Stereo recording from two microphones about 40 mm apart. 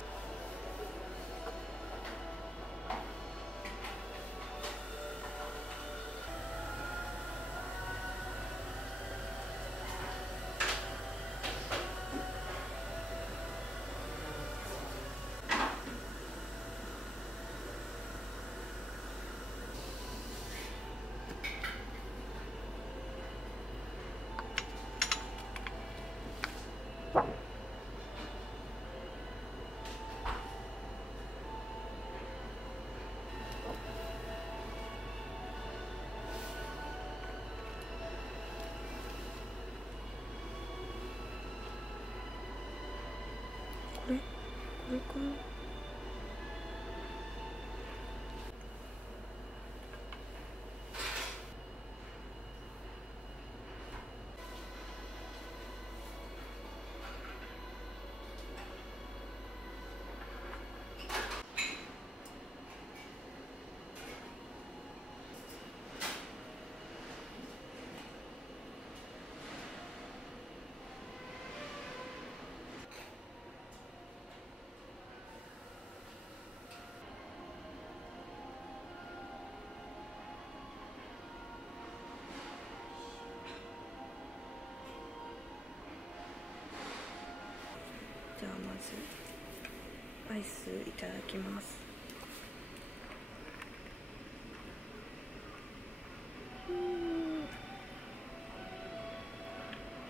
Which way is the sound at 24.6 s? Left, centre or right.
Centre.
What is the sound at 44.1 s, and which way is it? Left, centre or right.
Speech, centre.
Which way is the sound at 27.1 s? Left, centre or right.
Left.